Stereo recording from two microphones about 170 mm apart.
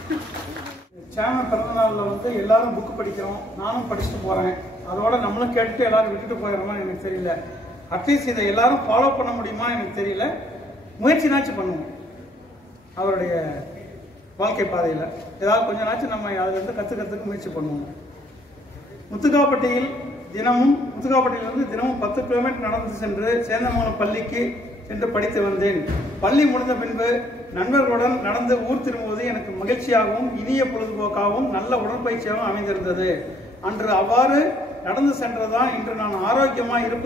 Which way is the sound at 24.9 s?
20° left (ahead or behind).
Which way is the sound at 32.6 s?
20° left (ahead or behind).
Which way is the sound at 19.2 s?
20° left (ahead or behind).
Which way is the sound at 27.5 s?
15° left (ahead or behind).